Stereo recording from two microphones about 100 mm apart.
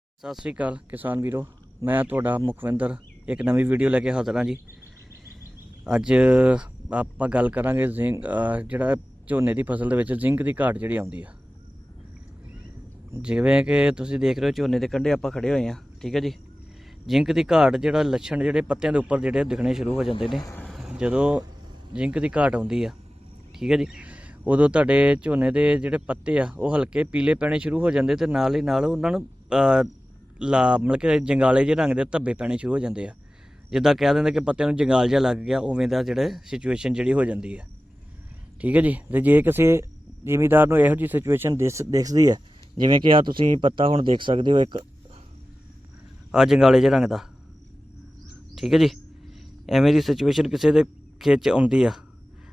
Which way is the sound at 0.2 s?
5° right (ahead or behind).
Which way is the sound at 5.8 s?
5° right (ahead or behind).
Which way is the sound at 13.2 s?
10° right (ahead or behind).